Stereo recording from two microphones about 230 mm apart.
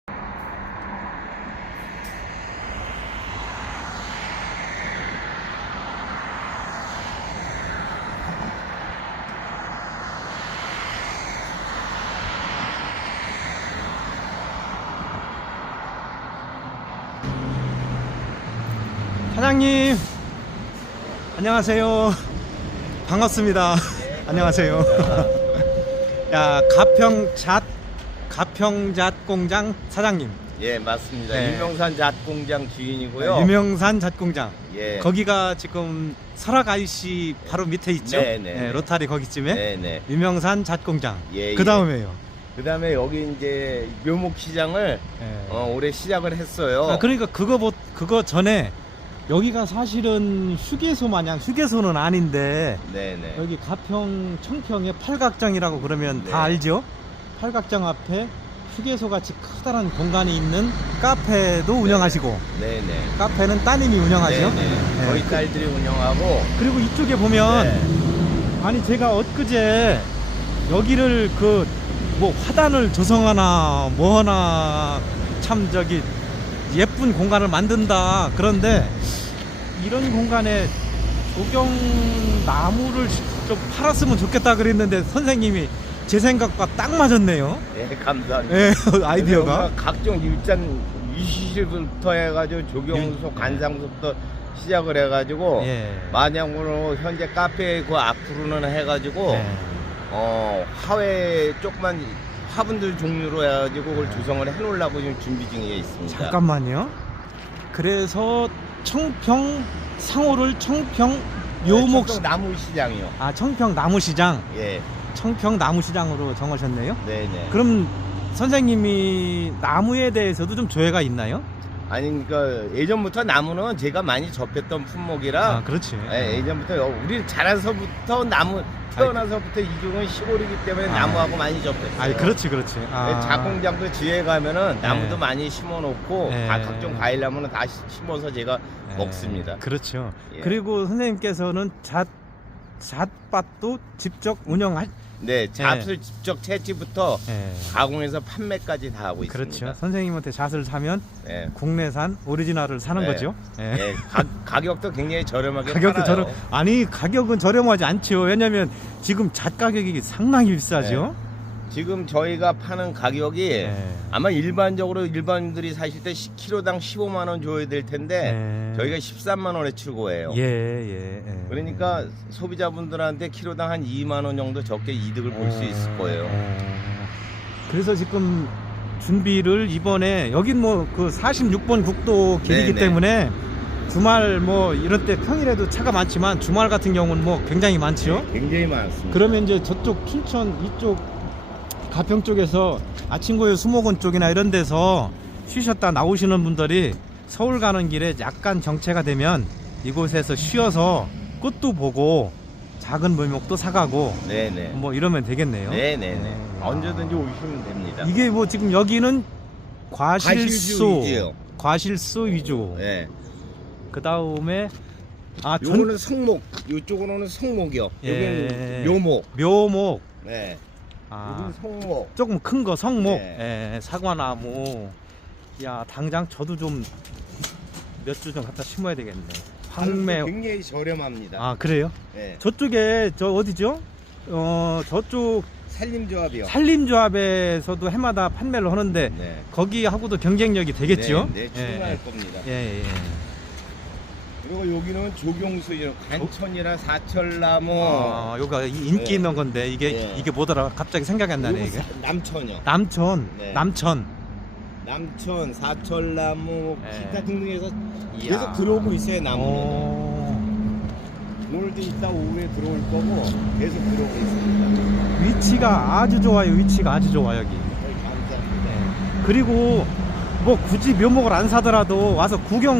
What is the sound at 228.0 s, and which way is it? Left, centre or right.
A man's voice, centre.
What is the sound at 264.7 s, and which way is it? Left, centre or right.
Vehicle, left.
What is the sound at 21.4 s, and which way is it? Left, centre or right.
Speech, centre.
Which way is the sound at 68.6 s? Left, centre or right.
Centre.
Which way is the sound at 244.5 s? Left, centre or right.
Left.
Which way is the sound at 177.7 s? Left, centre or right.
Centre.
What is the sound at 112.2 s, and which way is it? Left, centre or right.
A man's voice, centre.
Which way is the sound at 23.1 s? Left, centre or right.
Centre.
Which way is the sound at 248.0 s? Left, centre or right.
Centre.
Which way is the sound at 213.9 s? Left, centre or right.
Centre.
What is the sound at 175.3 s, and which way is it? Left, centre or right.
Speech, centre.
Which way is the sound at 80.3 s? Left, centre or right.
Centre.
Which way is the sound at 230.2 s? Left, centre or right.
Left.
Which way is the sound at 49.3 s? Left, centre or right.
Right.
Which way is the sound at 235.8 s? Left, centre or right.
Left.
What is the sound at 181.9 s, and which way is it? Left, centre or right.
Speech, centre.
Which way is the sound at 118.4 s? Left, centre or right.
Centre.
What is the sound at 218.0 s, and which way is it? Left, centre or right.
Speech, centre.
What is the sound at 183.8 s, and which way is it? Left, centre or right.
Speech, centre.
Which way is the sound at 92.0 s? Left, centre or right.
Centre.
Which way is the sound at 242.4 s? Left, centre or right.
Centre.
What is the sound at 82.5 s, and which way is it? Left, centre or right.
Speech, centre.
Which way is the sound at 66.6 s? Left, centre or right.
Centre.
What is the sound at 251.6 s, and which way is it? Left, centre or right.
Speech, left.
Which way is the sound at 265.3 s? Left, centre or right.
Centre.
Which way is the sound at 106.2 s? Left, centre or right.
Centre.